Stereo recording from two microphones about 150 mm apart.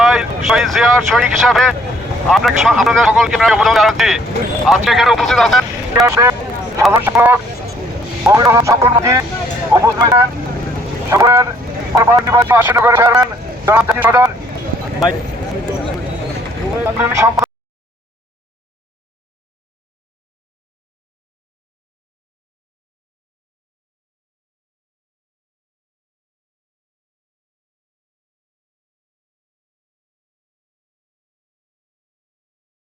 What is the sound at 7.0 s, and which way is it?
Speech, 15° right (ahead or behind).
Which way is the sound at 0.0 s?
5° right (ahead or behind).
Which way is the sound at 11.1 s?
20° right (ahead or behind).